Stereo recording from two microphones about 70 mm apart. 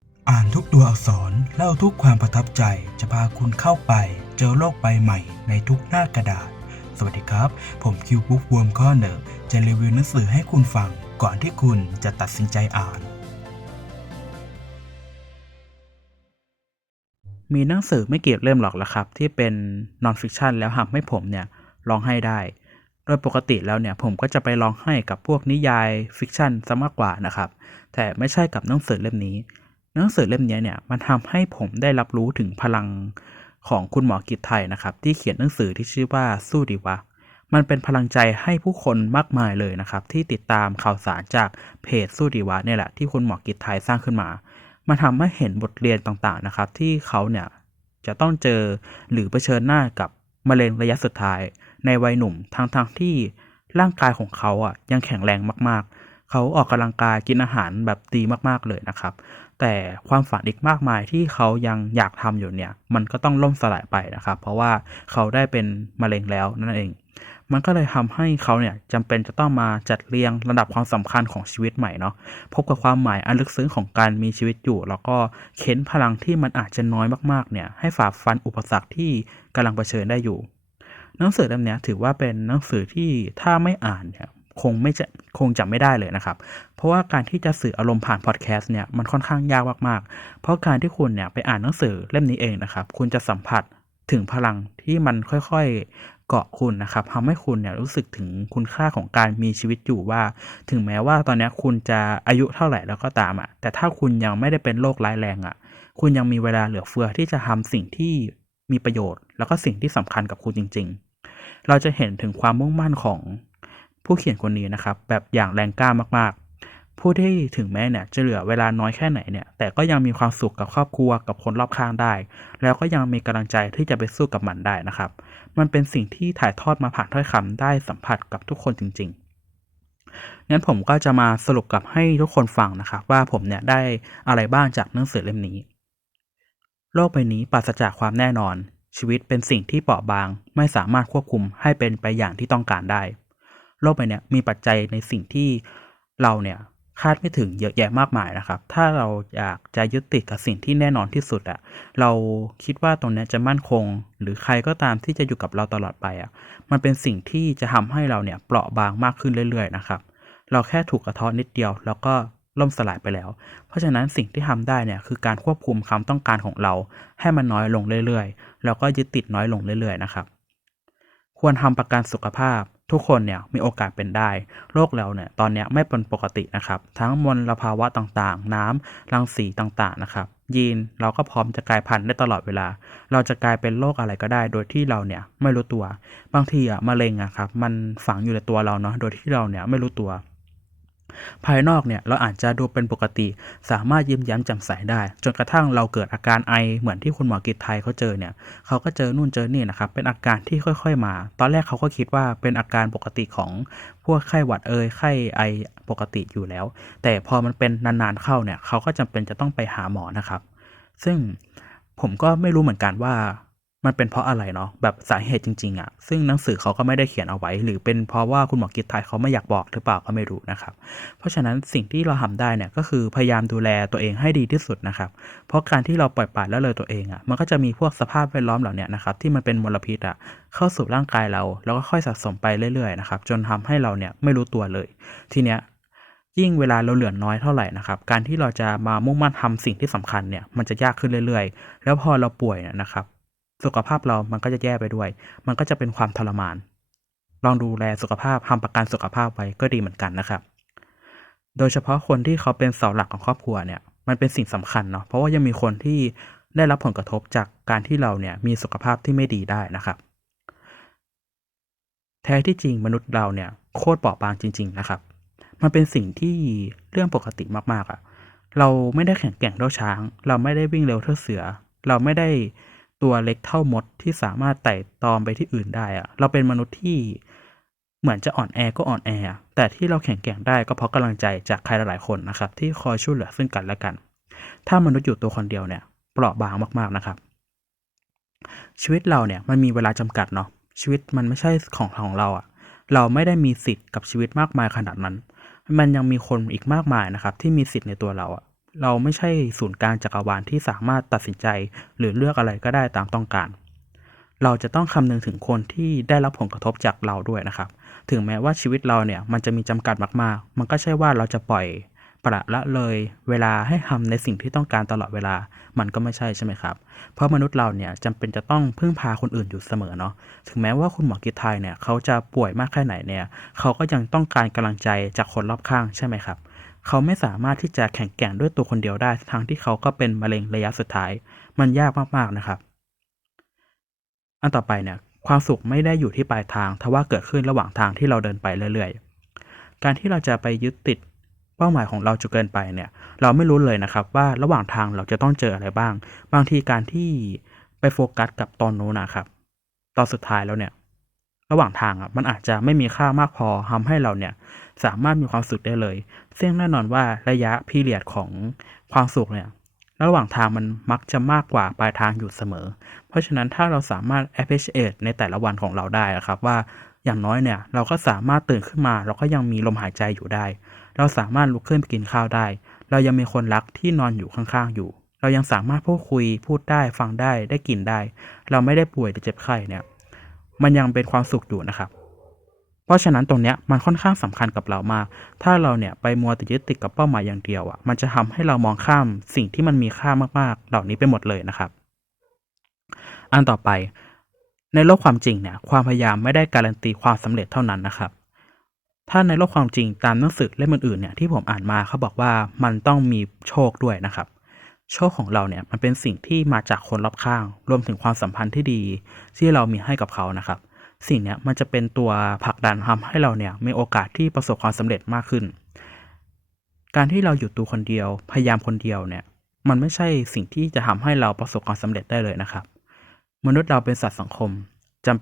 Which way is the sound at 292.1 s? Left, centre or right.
Left.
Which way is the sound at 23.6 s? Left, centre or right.
Left.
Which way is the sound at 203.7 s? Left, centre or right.
Left.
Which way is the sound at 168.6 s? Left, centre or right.
Left.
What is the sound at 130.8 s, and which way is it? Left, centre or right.
Speech, left.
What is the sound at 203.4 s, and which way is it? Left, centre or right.
Speech, left.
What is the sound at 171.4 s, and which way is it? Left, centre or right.
Speech, left.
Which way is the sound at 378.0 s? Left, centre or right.
Left.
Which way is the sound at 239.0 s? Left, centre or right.
Left.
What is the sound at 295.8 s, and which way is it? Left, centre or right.
Speech, left.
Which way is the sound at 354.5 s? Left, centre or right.
Left.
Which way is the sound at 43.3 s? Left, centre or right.
Left.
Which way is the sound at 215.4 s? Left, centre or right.
Left.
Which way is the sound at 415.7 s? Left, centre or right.
Left.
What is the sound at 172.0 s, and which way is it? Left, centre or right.
Speech, left.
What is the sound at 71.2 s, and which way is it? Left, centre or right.
Speech, left.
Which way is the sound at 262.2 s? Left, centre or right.
Left.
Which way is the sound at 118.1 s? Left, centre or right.
Left.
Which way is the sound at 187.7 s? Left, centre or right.
Left.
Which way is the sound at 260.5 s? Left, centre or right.
Left.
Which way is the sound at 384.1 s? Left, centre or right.
Left.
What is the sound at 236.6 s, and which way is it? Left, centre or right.
Speech, left.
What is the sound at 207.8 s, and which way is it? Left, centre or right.
Speech, left.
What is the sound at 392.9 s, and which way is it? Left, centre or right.
Speech, left.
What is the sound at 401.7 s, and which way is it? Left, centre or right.
Speech, left.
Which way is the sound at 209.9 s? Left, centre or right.
Left.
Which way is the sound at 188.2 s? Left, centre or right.
Left.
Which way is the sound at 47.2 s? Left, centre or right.
Left.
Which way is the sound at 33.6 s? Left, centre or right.
Left.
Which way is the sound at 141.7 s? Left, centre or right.
Left.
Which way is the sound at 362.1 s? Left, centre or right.
Left.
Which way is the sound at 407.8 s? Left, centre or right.
Left.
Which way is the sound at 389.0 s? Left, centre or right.
Left.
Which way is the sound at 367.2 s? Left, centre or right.
Left.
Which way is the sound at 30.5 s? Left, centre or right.
Left.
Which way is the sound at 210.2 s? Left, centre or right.
Left.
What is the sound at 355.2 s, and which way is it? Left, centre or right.
Speech, left.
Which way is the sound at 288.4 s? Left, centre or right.
Left.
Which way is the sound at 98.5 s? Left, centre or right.
Left.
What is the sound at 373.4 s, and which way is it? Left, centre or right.
Speech, left.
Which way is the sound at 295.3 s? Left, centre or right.
Left.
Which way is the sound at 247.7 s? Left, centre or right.
Left.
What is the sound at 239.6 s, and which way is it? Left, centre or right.
Speech, left.